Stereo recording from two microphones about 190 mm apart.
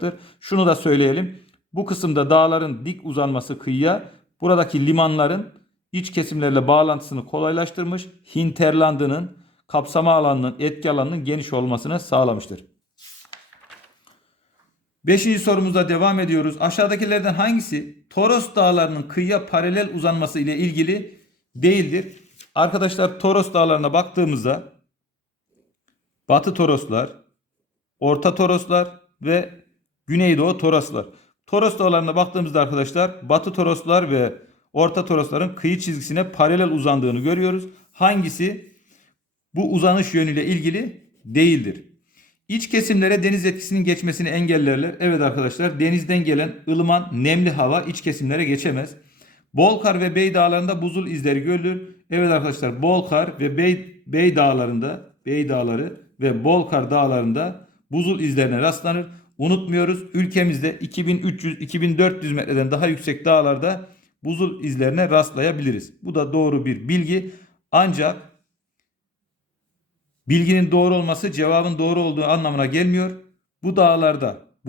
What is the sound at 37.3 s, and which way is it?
Speech, 35° left (ahead or behind).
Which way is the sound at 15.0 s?
50° left (ahead or behind).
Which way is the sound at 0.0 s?
30° left (ahead or behind).